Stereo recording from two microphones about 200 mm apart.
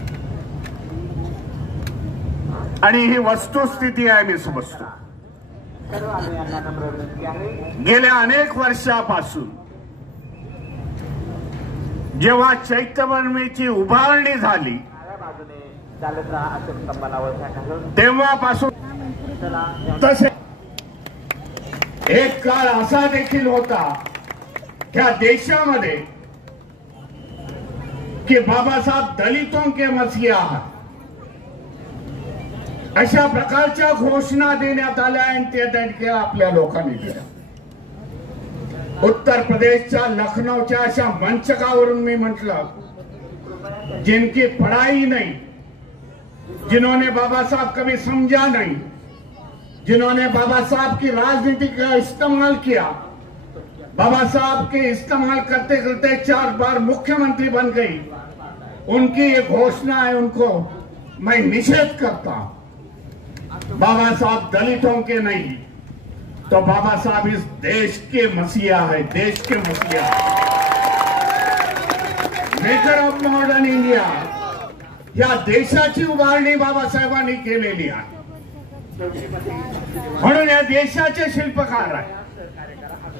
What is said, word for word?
आणि ही वस्तुस्थिती आहे मी समजतो. गेल्या अनेक वर्षापासून जेव्हा चैत्यभूमीची उभारणी झाली तेव्हापासून तसे एक काळ असा देखील होता क्या देशामध्ये कि बाबा साहब दलितों के मसीहा अशा प्रकारच्या घोषणा देण्यात आल्या आणि त्या आपल्या लोकांनी दिल्या. उत्तर प्रदेशच्या लखनौच्या अशा मंचकावरून मी म्हटलं जिनकी पढ़ाई नहीं, जिन्होंने बाबा साहब कभी समझा नहीं, जिन्होंने बाबा साहब की राजनीति का इस्तेमाल किया, बाबा साहब के इस्तेमाल करते करते चार बार मुख्यमंत्री बन गई, उनकी ये घोषणा है, उनको मैं निषेध करता हूं. बाबा साहब दलितों के नहीं तो बाबा साहब इस देश के मसीहा है, देश के मसीहा, मेकर ऑफ मॉडर्न इंडिया. या देशाची उभारणी बाबासाहेबांनी केलेली आहे म्हणून या देशाचे शिल्पकार आहे.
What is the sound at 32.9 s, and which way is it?
A man's voice, 50° right (ahead or behind).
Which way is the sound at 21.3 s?
25° right (ahead or behind).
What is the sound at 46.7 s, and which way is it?
A man's voice, 55° right (ahead or behind).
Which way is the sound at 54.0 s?
55° right (ahead or behind).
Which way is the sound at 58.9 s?
55° right (ahead or behind).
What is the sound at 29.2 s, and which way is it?
A man's voice, 55° right (ahead or behind).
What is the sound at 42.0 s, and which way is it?
A man's voice, 55° right (ahead or behind).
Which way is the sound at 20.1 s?
30° right (ahead or behind).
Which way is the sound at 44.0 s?
55° right (ahead or behind).